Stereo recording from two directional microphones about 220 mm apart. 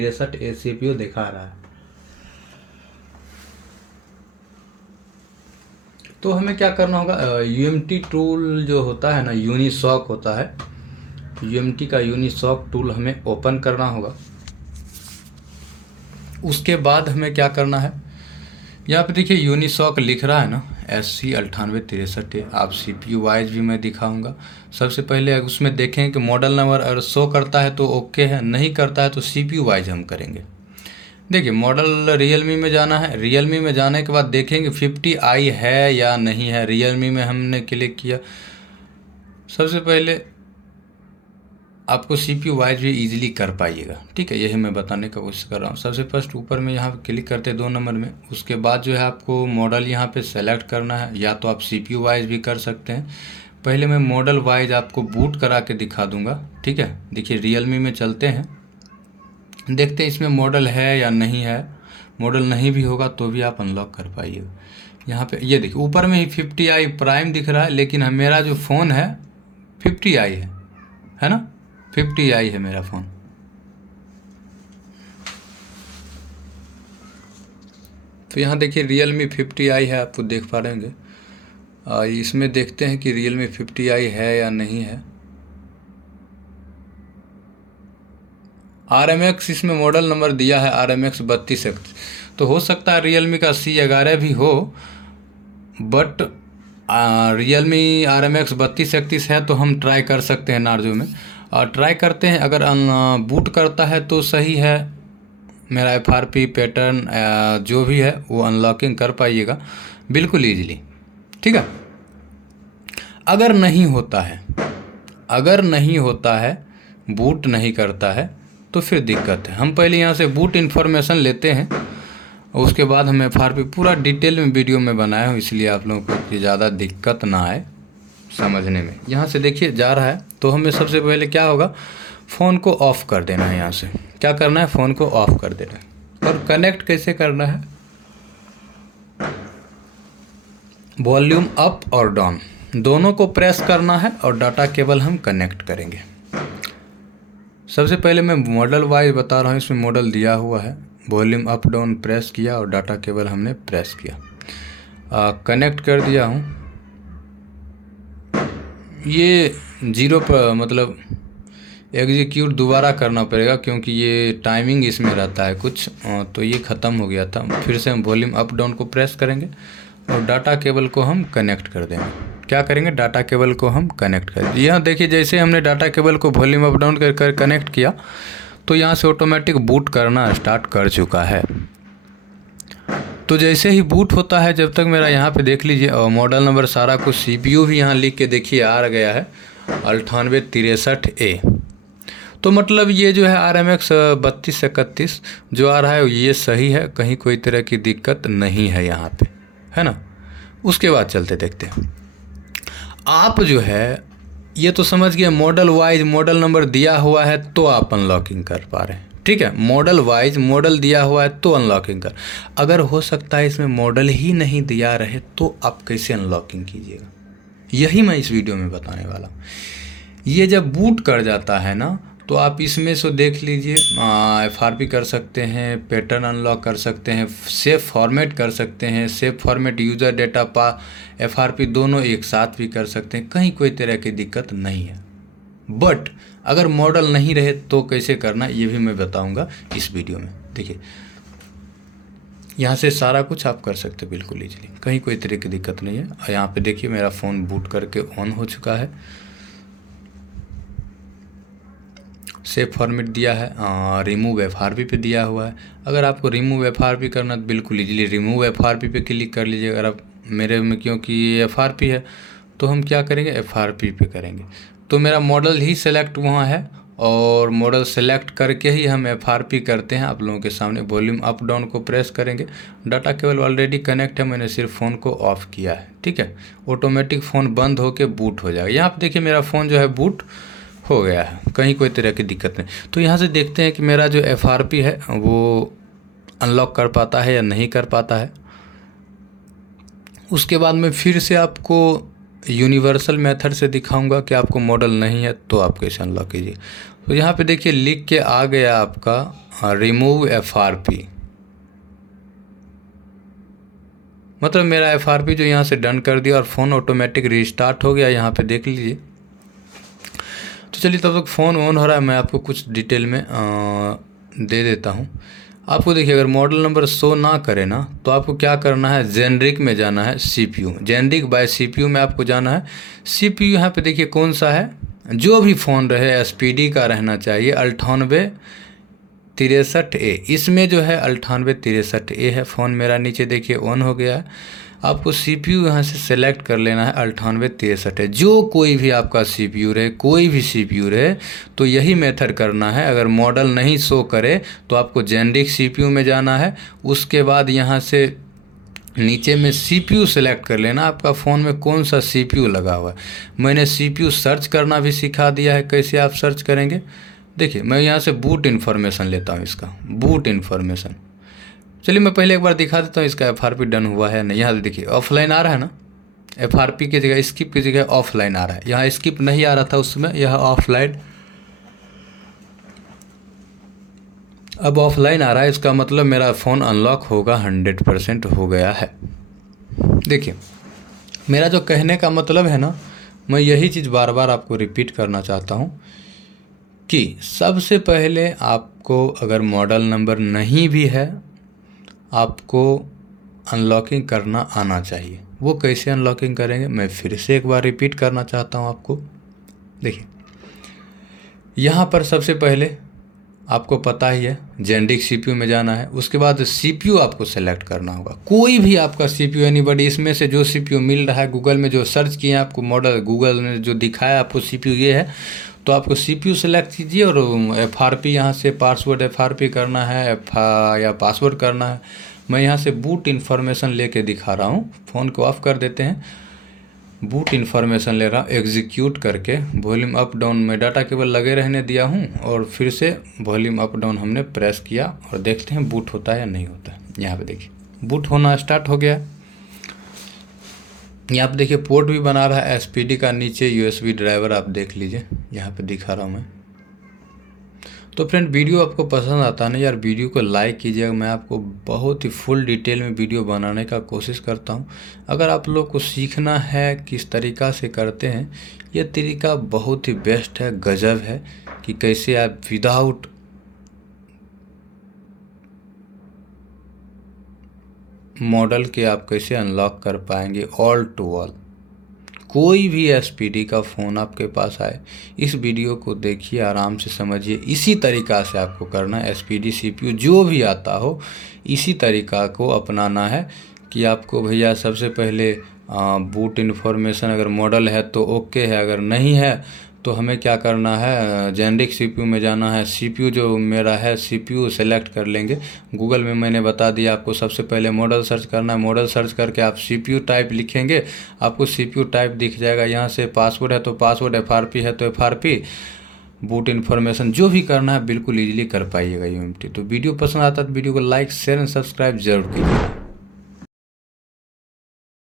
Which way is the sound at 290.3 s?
50° right (ahead or behind).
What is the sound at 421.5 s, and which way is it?
Speech, 40° right (ahead or behind).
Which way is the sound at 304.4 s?
50° right (ahead or behind).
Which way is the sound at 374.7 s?
45° right (ahead or behind).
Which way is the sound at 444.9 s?
40° right (ahead or behind).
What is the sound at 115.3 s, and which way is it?
Mantra, 45° right (ahead or behind).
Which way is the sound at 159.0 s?
45° right (ahead or behind).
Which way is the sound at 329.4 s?
50° right (ahead or behind).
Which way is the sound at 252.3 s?
50° right (ahead or behind).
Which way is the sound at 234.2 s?
50° right (ahead or behind).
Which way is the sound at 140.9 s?
40° right (ahead or behind).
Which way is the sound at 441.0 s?
40° right (ahead or behind).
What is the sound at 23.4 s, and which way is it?
Speech, 50° right (ahead or behind).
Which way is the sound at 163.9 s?
45° right (ahead or behind).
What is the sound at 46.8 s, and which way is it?
Speech, 45° right (ahead or behind).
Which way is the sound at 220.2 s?
50° right (ahead or behind).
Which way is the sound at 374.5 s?
45° right (ahead or behind).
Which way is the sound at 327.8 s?
50° right (ahead or behind).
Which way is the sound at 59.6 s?
45° right (ahead or behind).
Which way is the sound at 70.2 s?
45° right (ahead or behind).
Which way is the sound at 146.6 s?
50° right (ahead or behind).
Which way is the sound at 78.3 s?
45° right (ahead or behind).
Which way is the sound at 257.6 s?
50° right (ahead or behind).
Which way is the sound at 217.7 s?
50° right (ahead or behind).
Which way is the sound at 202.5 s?
50° right (ahead or behind).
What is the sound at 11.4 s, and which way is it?
Speech, 40° right (ahead or behind).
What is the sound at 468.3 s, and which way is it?
Speech, 35° right (ahead or behind).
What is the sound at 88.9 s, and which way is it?
Speech, 45° right (ahead or behind).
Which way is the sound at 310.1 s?
50° right (ahead or behind).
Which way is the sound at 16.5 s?
50° right (ahead or behind).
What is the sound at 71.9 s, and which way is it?
Speech, 45° right (ahead or behind).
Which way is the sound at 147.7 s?
45° right (ahead or behind).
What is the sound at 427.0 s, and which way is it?
Speech, 35° right (ahead or behind).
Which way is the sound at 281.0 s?
50° right (ahead or behind).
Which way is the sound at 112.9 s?
45° right (ahead or behind).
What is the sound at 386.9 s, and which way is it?
Speech, 35° right (ahead or behind).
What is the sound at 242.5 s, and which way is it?
Speech, 50° right (ahead or behind).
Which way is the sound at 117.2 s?
45° right (ahead or behind).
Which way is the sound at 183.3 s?
50° right (ahead or behind).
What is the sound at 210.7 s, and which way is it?
Speech, 50° right (ahead or behind).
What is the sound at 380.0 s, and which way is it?
Speech, 50° right (ahead or behind).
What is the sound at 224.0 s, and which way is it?
Speech, 50° right (ahead or behind).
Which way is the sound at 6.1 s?
40° right (ahead or behind).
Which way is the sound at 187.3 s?
50° right (ahead or behind).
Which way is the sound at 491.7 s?
35° right (ahead or behind).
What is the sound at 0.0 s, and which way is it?
Speech, 45° right (ahead or behind).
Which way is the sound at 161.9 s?
45° right (ahead or behind).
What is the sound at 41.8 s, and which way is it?
Speech, 45° right (ahead or behind).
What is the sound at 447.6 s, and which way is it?
Speech, 40° right (ahead or behind).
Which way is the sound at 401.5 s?
35° right (ahead or behind).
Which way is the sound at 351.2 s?
45° right (ahead or behind).